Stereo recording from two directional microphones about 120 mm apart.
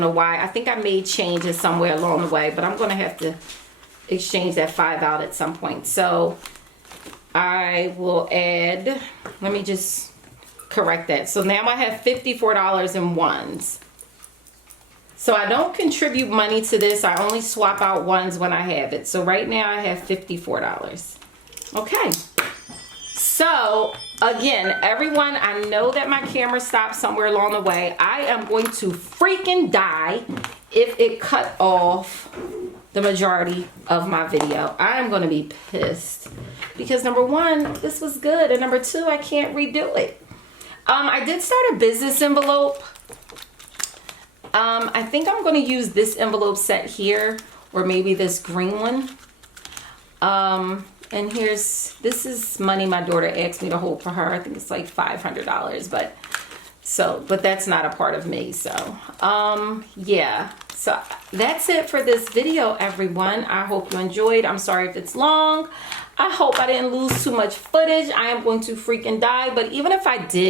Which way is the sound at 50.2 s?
45° right (ahead or behind).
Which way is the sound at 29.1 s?
50° right (ahead or behind).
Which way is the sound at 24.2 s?
45° right (ahead or behind).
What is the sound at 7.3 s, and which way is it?
Speech, 45° right (ahead or behind).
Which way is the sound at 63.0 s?
45° right (ahead or behind).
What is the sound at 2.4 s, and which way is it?
Speech, 45° right (ahead or behind).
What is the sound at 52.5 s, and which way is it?
Speech, 45° right (ahead or behind).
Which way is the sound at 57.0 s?
45° right (ahead or behind).